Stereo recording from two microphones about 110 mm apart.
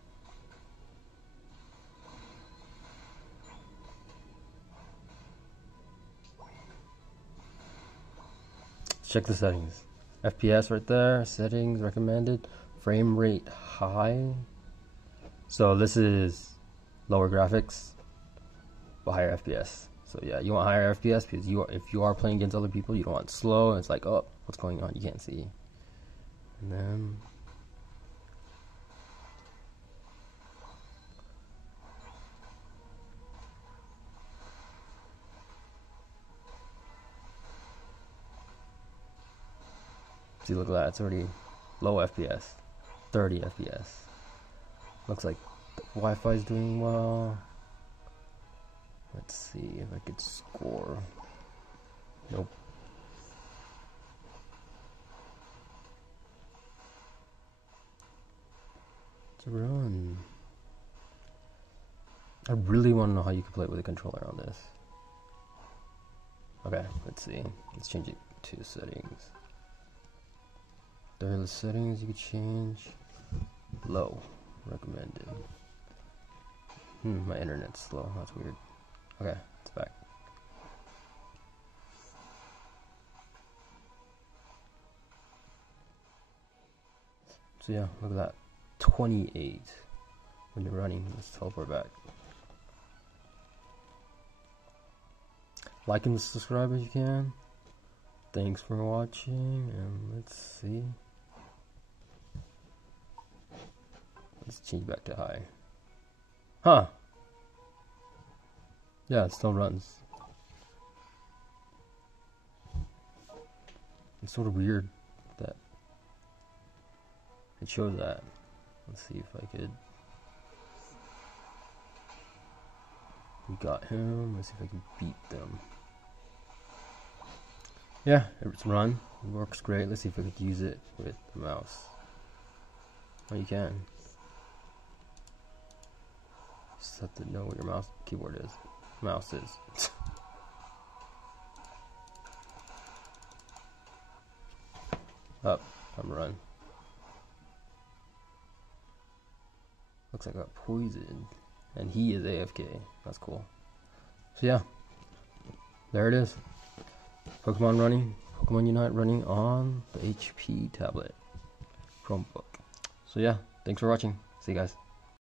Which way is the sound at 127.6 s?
20° right (ahead or behind).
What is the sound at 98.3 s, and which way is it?
Speech, 20° right (ahead or behind).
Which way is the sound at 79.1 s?
20° right (ahead or behind).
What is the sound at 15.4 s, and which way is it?
Speech, 25° right (ahead or behind).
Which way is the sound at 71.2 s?
35° right (ahead or behind).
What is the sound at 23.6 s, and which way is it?
Speech, 35° right (ahead or behind).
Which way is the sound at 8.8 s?
20° right (ahead or behind).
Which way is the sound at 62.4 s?
30° right (ahead or behind).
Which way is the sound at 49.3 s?
20° right (ahead or behind).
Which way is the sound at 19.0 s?
30° right (ahead or behind).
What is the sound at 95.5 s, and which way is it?
Speech, 25° right (ahead or behind).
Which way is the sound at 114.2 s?
25° right (ahead or behind).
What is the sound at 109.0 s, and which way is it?
Speech, 30° right (ahead or behind).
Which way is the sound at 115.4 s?
35° right (ahead or behind).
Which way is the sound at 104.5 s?
30° right (ahead or behind).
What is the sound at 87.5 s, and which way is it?
Speech, 20° right (ahead or behind).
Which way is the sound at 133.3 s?
20° right (ahead or behind).